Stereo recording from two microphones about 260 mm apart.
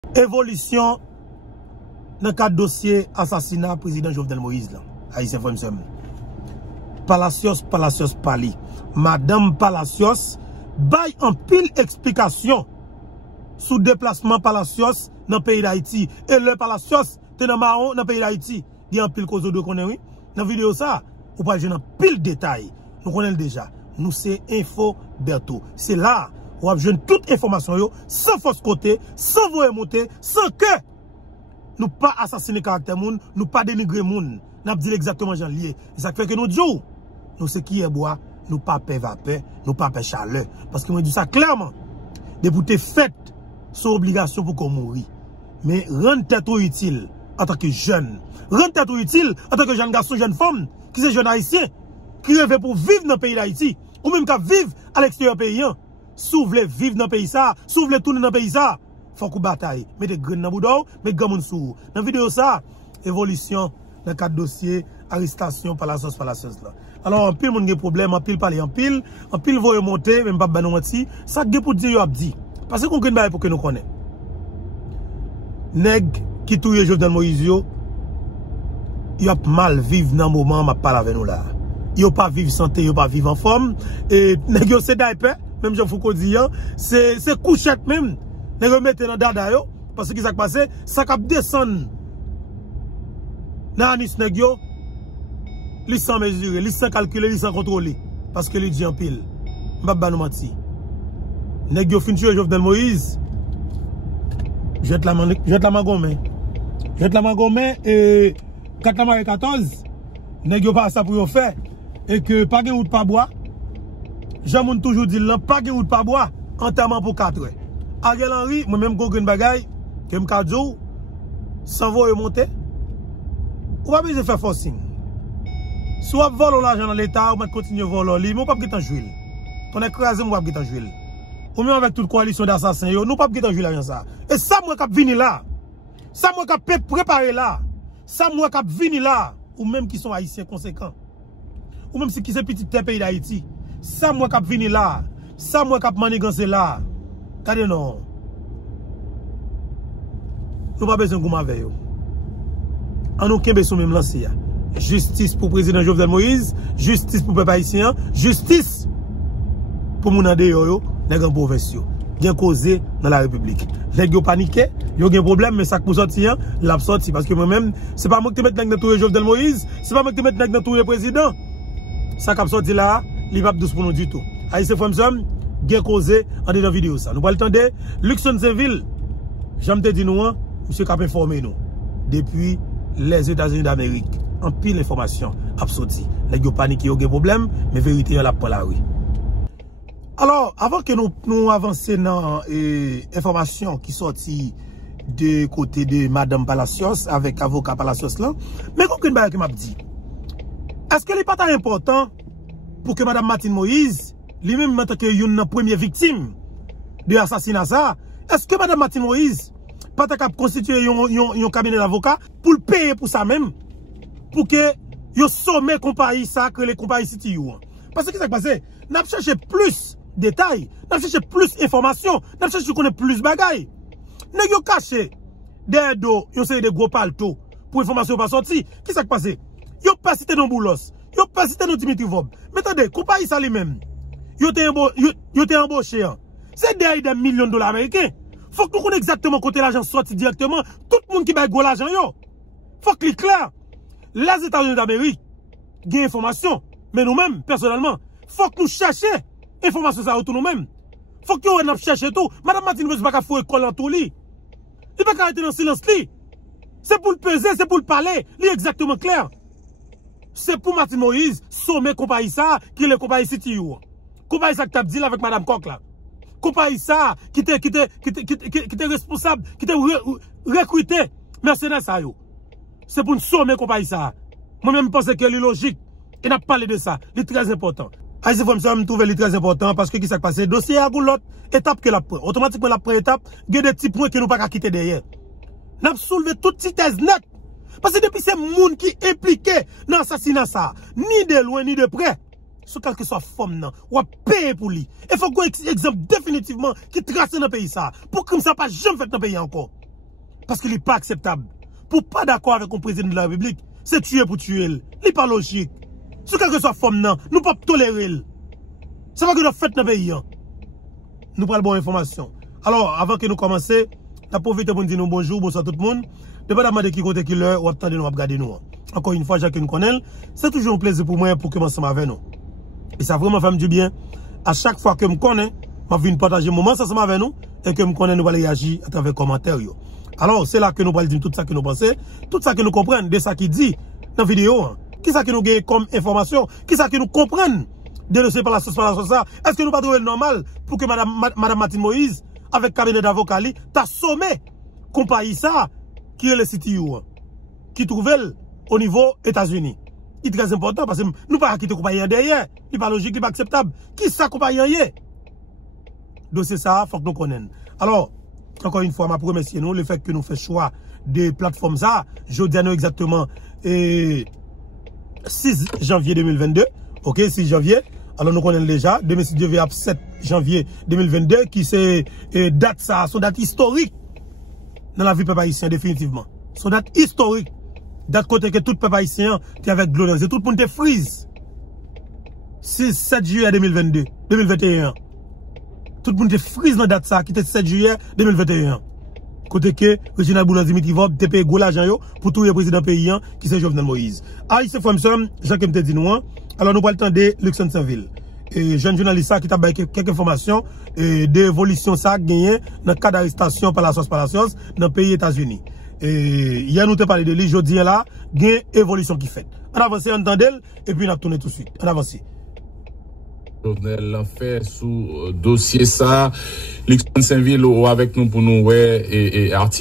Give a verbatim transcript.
Évolution dans le dossier assassinat président Jovenel Moïse là. Haïtien frère. Palacios, Palacios Pali. Madame Palacios baille en pile explication sous déplacement Palacios dans le pays d'Haïti. Et le Palacios, t'es dans marron dans le pays d'Haïti. Il y a un pile cause de connaît, oui. Dans la vidéo ça, vous pouvez jouer un pile détail. Nous connaissons déjà. Nous c'est Info Berto. C'est là où vous avez toute information yo, sans fausse côté, sans vous monter, sans que nous pas assassiner caractère moun, nous pas dénigrer moun. Nous dit exactement j'en lié. Ça fait que nous disons, nous c'est qui est bois, nous pas paix vapeur, nous pas paix chaleur. Parce que moi dis ça clairement. Depuis te fait son obligation pour qu'on mourir. Mais rendre tête utile en tant que jeune. Rendre tête utile en tant que jeune garçon, jeune femme, qui est jeune haïtien, qui rêve pour vivre dans le pays d'Haïti, ou même qui vivre à l'extérieur pays. Si vous voulez vivre dans le pays ça, si vous voulez tourner dans le pays ça, faut qu'on bataille. Mettez graines dans le boudou, mettez gamoun sous. Dans la vidéo ça, évolution dans le cadre dossier, arrestation par la sauce par la sauce là. Alors, en pile, mon a problème, en pile, parler en pile, en pile, vous remonter, même pas banon anti, ça qui pour dire, dit. Parce qu'on connaît pour que nous connaissons. Nèg qui touye Jovenel Moïse, il a mal vivre dans le moment, ma parle avec nous là. Il a pas vivre santé, il a pas vivre en forme. Et nèg yo c'est diaper, même Jean Foucault dit, c'est c'est couchette même. Nèg remettre dans dada yo, parce que qui s'est passé, ça cap descendre. Dans anis nèg yo, li sans mesurer, li sans calculer, li sans contrôler. Parce que li dit en pile. M'pa nous menti. Nèg yo fin tuer Jovenel Moïse. Jette la main, jette la main gomme. Jette la main gomme et quatre quatorze. Nèg yo pas ça pour yo faire et que pas gen route pas bois. J'aime toujours dire là pas gen route pas bois, enterrement pour quatre heures. Ariel Henry, moi même gogen bagay que m'ka djou sans voyer monter. Ou pas besoin faire forcing. Soit voler l'argent dans l'état ou mettre continuer voler lui, mais pas gèt en jouer. On écraser moi pas gèt en jouer. Ou même avec toute coalition d'assassins yo, nous pas gèt en jouer l'argent ça. Et ça moi k'ap vini là. Ça moi k'ap préparer là. Ça moi k'ap vini là ou même qui sont haïtiens conséquents. Ou même si qui c'est petit pays d'Haïti. Ça moi k'ap vini là. Ça moi k'ap manigancer là. Kade non. Nous pas besoin goum avec yo. En nous kembe sou même lancé. Justice pour président Jovenel Moïse, justice pour peuple haïtien, justice pour moun ande yo yo, nèg en province yo. Bien causé dans la République. Nèg yo paniqué, yo gen problème mais ça pour sortir, l'a sorti parce que moi même, c'est pas moi qui te mettre dans tout Jovenel Moïse, c'est pas moi qui te mettre dans tout le président. Ça cap sorti là, li va douce pour nous du tout. Haïtien frère m'sam, bien causé en dans vidéo ça. Nous va attendre Luxon Saint-Ville. J'aime te dire nous, monsieur cap informé nous depuis les États-Unis d'Amérique. En pile information absorti. Les gens paniquent, ils ont des problèmes, mais vérité, il y a pas la rue. Alors, avant que nous, nous avancions dans l'information qui sortit de côté de Madame Palacios avec avocat Palacios là, mais aucune chose qui m'a dit. Est-ce que n'est pas important pour que Madame Martine Moïse, lui-même, en tant que une première victime de l'assassinat, ça, est-ce que Madame Martine Moïse, pas capable de constituer un cabinet d'avocat pour le payer pour ça même? Pour que yo somme compagnie ça que les compagnies city yo. Parce que ce qui s'est passé, n'a cherché plus de détails, n'a cherché plus d'informations, n'a cherché qu'on ait plus de bagailles. N'a yo caché des dos, yo c'est des gros paltos pour information pas sorti. Qui s'est passé? Yo pas cité dans Boulos, yo pas cité dans Dimitri Vob. Mais attendez, compagnie ça lui-même. Yo t'es embauché. C'est des millions de dollars américains. Faut que nous connaissions exactement côté l'argent sorti directement. Tout le monde qui va gros l'argent yo. Faut que clair. Les États-Unis d'Amérique gagnent information. Mais nous-mêmes, personnellement, faut que nous cherchions information ça autour nous-mêmes. Faut que nous cherchions tout. Madame Martine ne veut pas faire école en tout lit. Il ne peut pas arrêter dans le silence. C'est pour le peser, c'est pour le parler. Il est exactement clair. C'est pour Martine Moïse, sommet compagnie ça, qui est le compagnie City. Compagnie ça qui a dit avec Madame Coq là. Compagnie ça, qui était qui était qui était qui était responsable, qui était recruté mercenaires ça yo. C'est pour une sommet compagnie ça. Moi-même, je pense que c'est logique. Et n'a pas parlé de ça. C'est très important. Aïe, faut me trouver très important parce que qui s'est passé? Dossier à l'autre étape que la prend. Automatiquement, la première étape, il y a des petits points que nous pas quitter derrière. N'a soulevé toute petite thèse nette. Parce que depuis c'est monde qui est impliqué dans l'assassinat ça, ni de loin ni de près, sous quelque soit forme non, ou à payer pour lui. Il faut qu'on ait un exemple définitivement qui trace dans le pays ça, pour que ça pas jamais fait dans le pays encore. Parce qu'il n'est pas acceptable. Pour pas d'accord avec le président de la République, c'est tuer pour tuer. Il n'est pas logique. Sous quelque soit forme non, nous ne pouvons pas tolérer. C'est pas que nous fait dans le pays. Nous prenons bonne information. Alors, avant que nous commencions, nous profitons pour nous dire bonjour, bonsoir tout le monde. Dépendamment de qui côté qui l'heure, ou attendez nous regarder nous. Encore une fois, chacun nous connaît. C'est toujours un plaisir pour moi pour commencer avec nous. Et ça vraiment fait du bien. À chaque fois que je me connais, je viens partager un moment ensemble avec nous et que je me connais, nous allons réagir à travers les commentaires. Alors, c'est là que nous allons dire tout ça que nous pensons, tout ça que nous comprenons de ça qui dit dans la vidéo. Qui ça que nous gagnons comme information? Qui ça que nous comprenons de le par la sauce par la sauce ça? Est-ce que nous pas trouver normal pour que Madame, Madame Martine Moïse, avec cabinet d'avocat, t'a sommé compagnie ça, qui est le C T U, qui trouve au niveau États-Unis? C'est très important parce que nous ne pouvons pas quitter compagnie derrière. Ce n'est pas logique, ce n'est pas acceptable. Qui ça compagnie est? Donc c'est ça, il faut que nous connaissions. Alors, encore une fois, je remercie nous, le fait que nous fassions choix de plateforme ça, je dis nous exactement et six janvier deux mille vingt-deux, ok, six janvier, alors nous connaissons déjà, deux mille sept janvier deux mille vingt-deux, qui c'est date ça, son date historique dans la vie peuple haïtien, définitivement. Son date historique, date côté que tout peuple haïtien qui avec glorieux, et tout le monde te frise. six sept juillet deux mille vingt-deux, deux mille vingt et un. Tout le monde te frise dans date ça, qui était sept juillet deux mille vingt et un. Côté que Reginald Boulos Dimitri Vob te paye gros l'argent pour tout le président pays qui c'est Jovenel Moïse. Ah, ici, faut me dire, Jacques me dit nous, alors nous parlons de Luxon Saint-Ville. Et jeune journaliste qui t'a quelques informations d'évolution ça gagné dans le cas d'arrestation par la sauce par la sauce dans le pays États-Unis. Et hier nous te parlé de lui, jeudi là, gain évolution qui fait. On avance, on entend et puis on a tourné tout de suite. On avance. Jovenel l'a fait sous dossier ça, Luxon Saint-Ville avec nous pour nous ouais et, et article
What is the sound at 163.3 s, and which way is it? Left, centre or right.
A man's voice, centre.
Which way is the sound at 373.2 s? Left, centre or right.
Centre.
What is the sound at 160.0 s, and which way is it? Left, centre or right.
Speech, centre.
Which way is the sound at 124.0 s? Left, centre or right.
Centre.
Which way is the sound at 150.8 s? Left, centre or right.
Centre.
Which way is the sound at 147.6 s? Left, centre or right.
Centre.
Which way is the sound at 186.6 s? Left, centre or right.
Centre.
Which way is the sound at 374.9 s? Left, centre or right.
Centre.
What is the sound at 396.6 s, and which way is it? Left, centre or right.
Speech, centre.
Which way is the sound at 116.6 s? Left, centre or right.
Centre.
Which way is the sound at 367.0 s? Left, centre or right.
Centre.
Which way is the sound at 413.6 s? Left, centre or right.
Centre.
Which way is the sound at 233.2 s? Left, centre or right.
Centre.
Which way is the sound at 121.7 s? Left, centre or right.
Centre.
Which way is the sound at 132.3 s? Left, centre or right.
Centre.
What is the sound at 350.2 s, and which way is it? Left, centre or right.
Speech, centre.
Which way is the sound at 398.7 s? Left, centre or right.
Centre.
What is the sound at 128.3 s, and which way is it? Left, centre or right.
Speech, centre.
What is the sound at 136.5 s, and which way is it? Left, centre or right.
Speech, centre.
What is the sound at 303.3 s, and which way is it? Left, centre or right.
A man's voice, centre.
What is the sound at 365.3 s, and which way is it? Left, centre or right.
Speech, centre.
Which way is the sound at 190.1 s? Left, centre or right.
Centre.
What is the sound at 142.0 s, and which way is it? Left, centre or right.
A man's voice, centre.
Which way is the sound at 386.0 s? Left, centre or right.
Centre.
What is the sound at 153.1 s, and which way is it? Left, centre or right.
Speech, centre.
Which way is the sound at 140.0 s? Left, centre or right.
Centre.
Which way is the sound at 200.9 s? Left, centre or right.
Centre.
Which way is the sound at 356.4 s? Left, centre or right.
Centre.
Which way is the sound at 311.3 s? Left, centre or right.
Centre.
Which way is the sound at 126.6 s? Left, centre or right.
Centre.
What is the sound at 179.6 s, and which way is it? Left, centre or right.
A man's voice, centre.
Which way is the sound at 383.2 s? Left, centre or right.
Centre.